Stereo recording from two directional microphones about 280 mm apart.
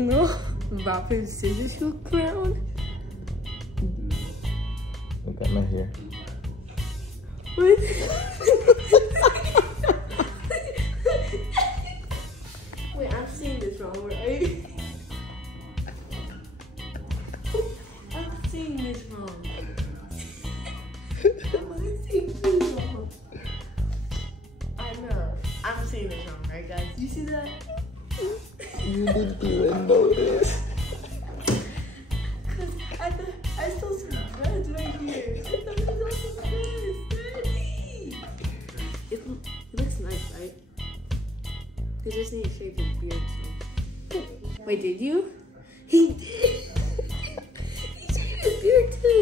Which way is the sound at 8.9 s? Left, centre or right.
Left.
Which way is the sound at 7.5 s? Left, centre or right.
Centre.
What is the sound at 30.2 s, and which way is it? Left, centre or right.
Music, left.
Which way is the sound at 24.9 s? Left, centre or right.
Centre.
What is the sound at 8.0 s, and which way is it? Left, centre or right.
Speech, centre.